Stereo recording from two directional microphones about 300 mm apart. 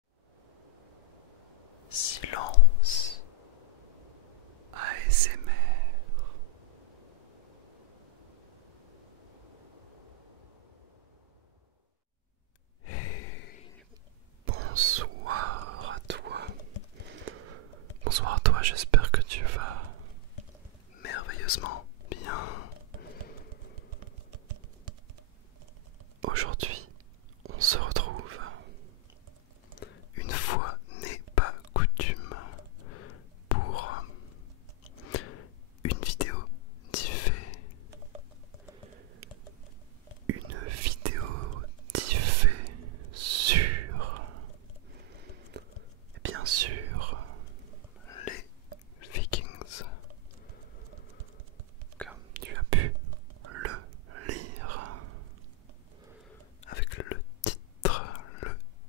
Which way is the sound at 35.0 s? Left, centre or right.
Left.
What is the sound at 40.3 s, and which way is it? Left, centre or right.
Whispering, right.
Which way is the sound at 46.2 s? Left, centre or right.
Right.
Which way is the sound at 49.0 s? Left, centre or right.
Left.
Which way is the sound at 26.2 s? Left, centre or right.
Right.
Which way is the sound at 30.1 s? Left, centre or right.
Left.